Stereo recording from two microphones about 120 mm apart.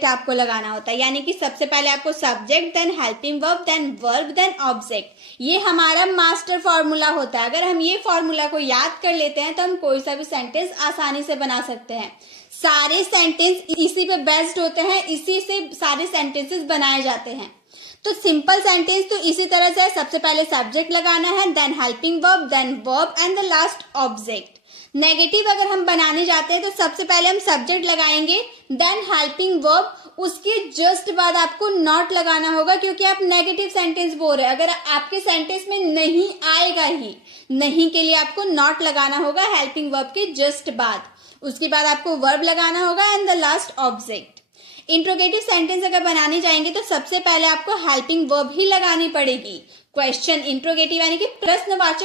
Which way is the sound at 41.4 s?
35° right (ahead or behind).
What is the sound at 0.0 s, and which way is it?
A woman's voice, 35° right (ahead or behind).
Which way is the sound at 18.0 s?
35° right (ahead or behind).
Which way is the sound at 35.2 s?
45° right (ahead or behind).